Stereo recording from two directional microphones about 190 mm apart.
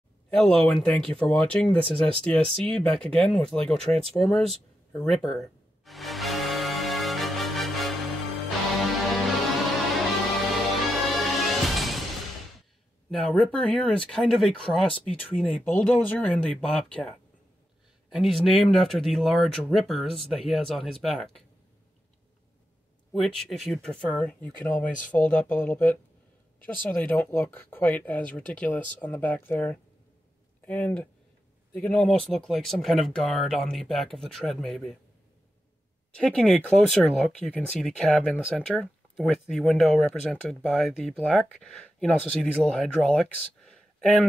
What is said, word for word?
Hello and thank you for watching. This is S D S C back again with LEGO Transformers Ripper. Now Ripper here is kind of a cross between a bulldozer and a bobcat. And he's named after the large rippers that he has on his back. Which, if you'd prefer, you can always fold up a little bit, just so they don't look quite as ridiculous on the back there. And they can almost look like some kind of guard on the back of the tread, maybe. Taking a closer look, you can see the cab in the center, with the window represented by the black. You can also see these little hydraulics. And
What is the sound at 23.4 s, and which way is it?
Speech, centre (ahead or behind).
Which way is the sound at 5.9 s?
Centre (ahead or behind).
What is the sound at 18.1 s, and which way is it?
Speech, centre (ahead or behind).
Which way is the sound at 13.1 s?
5° left (ahead or behind).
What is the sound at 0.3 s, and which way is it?
Speech, 5° left (ahead or behind).